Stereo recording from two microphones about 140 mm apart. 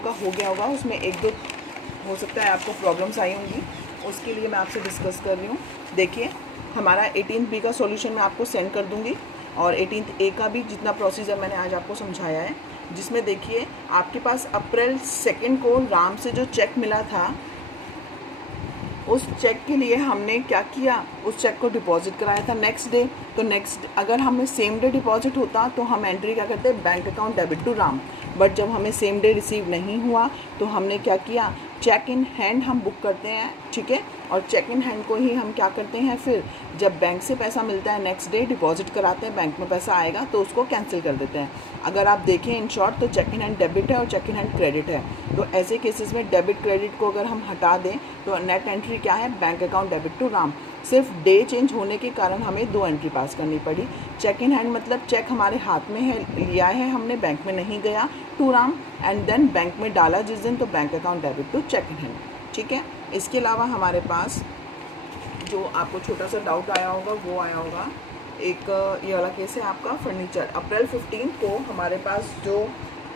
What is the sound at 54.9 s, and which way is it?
Speech, 40° left (ahead or behind).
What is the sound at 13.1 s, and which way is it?
A woman's voice, 45° left (ahead or behind).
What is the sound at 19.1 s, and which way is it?
Speech, 40° left (ahead or behind).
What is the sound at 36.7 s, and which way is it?
Speech, 45° left (ahead or behind).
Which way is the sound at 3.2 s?
50° left (ahead or behind).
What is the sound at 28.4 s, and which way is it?
Speech, 45° left (ahead or behind).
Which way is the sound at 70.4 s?
40° left (ahead or behind).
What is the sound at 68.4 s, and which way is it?
Speech, 35° left (ahead or behind).